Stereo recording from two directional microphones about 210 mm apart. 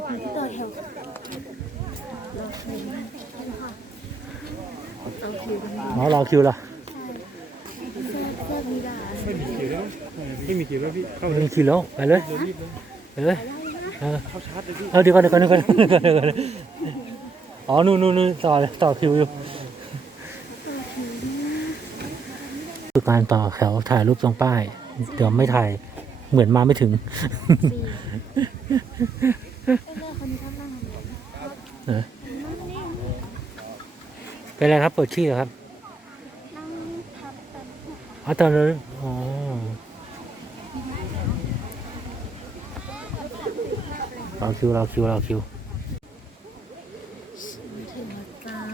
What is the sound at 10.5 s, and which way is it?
Speech, 45° right (ahead or behind).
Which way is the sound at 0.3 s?
35° left (ahead or behind).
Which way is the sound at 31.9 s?
25° right (ahead or behind).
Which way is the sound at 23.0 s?
15° right (ahead or behind).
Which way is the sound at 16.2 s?
30° right (ahead or behind).